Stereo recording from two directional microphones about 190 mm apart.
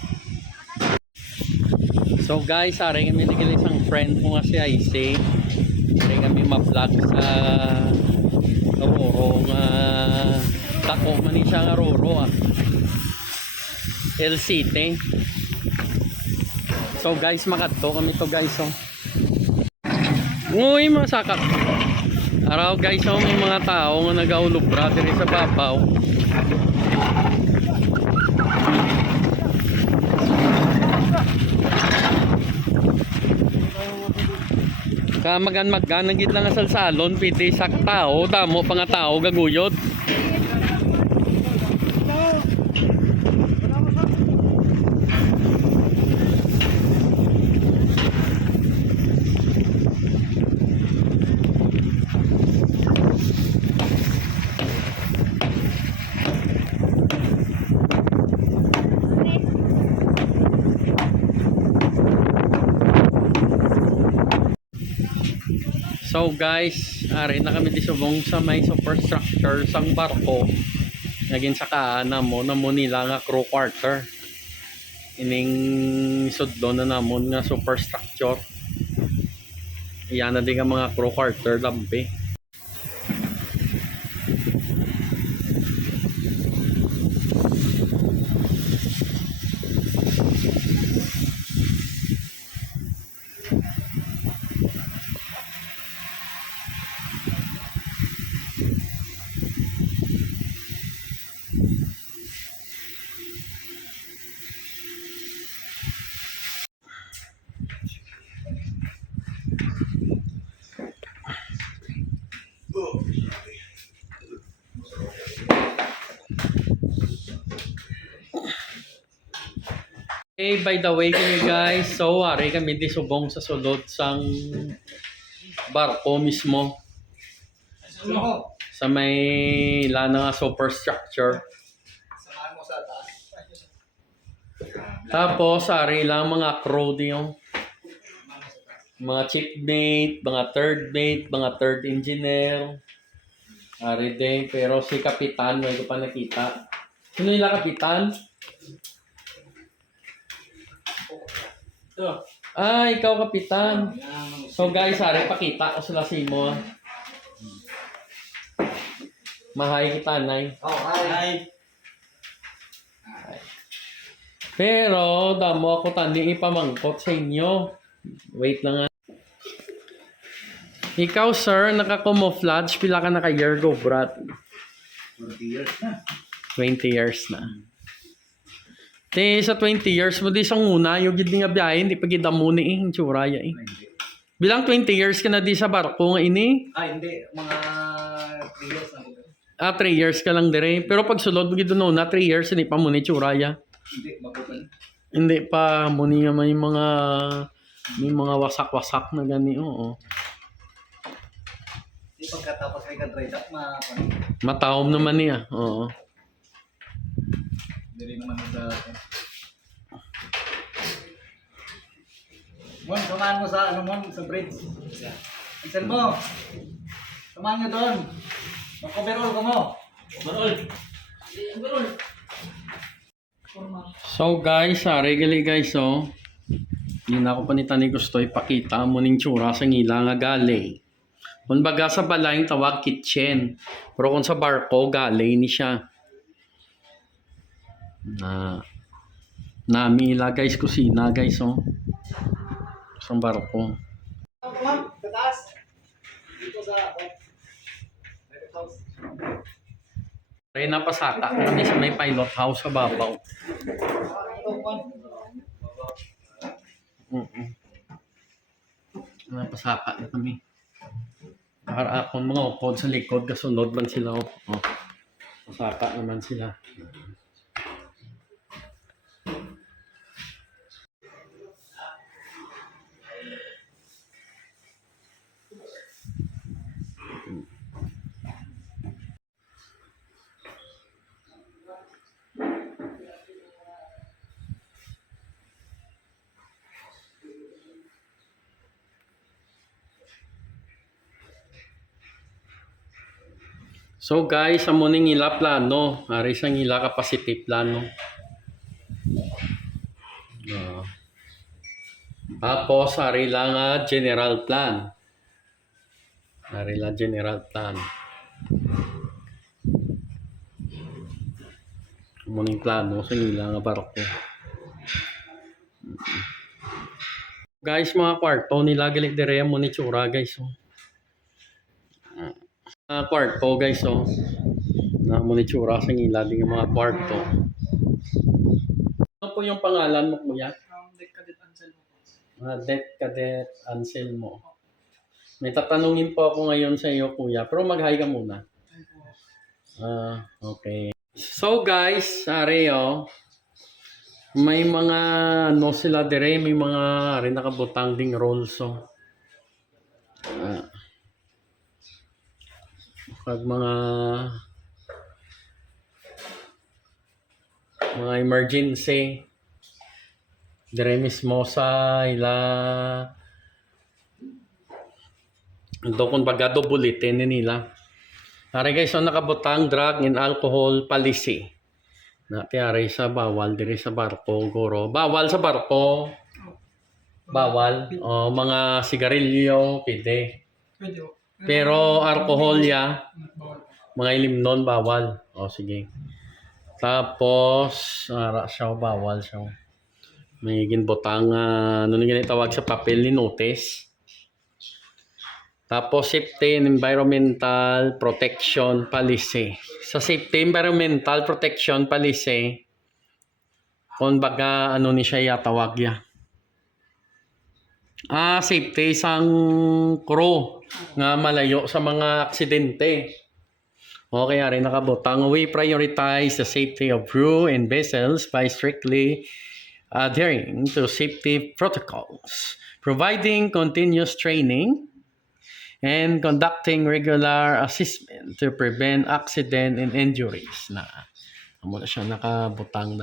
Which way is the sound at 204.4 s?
Centre (ahead or behind).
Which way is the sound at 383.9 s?
Centre (ahead or behind).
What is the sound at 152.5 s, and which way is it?
Speech, 10° left (ahead or behind).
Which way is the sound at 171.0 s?
Centre (ahead or behind).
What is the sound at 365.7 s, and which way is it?
Speech, 5° left (ahead or behind).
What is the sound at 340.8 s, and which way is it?
Speech, 5° right (ahead or behind).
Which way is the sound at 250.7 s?
5° right (ahead or behind).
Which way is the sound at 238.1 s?
Centre (ahead or behind).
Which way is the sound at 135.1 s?
5° left (ahead or behind).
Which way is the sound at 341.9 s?
10° right (ahead or behind).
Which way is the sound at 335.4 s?
20° right (ahead or behind).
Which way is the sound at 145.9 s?
25° left (ahead or behind).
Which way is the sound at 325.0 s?
5° right (ahead or behind).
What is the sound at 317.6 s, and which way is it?
Speech, 5° right (ahead or behind).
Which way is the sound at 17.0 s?
15° left (ahead or behind).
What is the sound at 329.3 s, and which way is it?
Speech, 25° right (ahead or behind).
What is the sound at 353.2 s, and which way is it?
Speech, 10° left (ahead or behind).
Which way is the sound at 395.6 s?
Centre (ahead or behind).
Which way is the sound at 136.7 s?
10° left (ahead or behind).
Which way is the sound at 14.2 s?
10° left (ahead or behind).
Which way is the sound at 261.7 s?
10° right (ahead or behind).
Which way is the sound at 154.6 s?
30° left (ahead or behind).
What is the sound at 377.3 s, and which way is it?
Speech, 5° right (ahead or behind).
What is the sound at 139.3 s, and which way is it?
Speech, 10° left (ahead or behind).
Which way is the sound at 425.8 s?
Centre (ahead or behind).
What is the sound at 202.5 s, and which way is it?
Speech, centre (ahead or behind).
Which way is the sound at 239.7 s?
Centre (ahead or behind).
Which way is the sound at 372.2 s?
5° right (ahead or behind).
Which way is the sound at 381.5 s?
Centre (ahead or behind).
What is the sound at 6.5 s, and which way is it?
Speech, 5° left (ahead or behind).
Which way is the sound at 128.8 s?
Centre (ahead or behind).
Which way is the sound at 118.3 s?
5° left (ahead or behind).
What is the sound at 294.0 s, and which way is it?
Speech, centre (ahead or behind).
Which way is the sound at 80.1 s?
Centre (ahead or behind).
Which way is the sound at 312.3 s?
5° right (ahead or behind).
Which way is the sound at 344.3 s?
15° right (ahead or behind).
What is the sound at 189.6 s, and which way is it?
Speech, centre (ahead or behind).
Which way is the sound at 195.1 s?
5° right (ahead or behind).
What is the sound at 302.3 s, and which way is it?
Speech, 10° right (ahead or behind).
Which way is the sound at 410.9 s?
5° left (ahead or behind).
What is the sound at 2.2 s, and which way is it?
Speech, 10° left (ahead or behind).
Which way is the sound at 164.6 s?
15° left (ahead or behind).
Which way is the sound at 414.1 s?
Centre (ahead or behind).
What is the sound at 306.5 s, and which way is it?
Speech, 5° right (ahead or behind).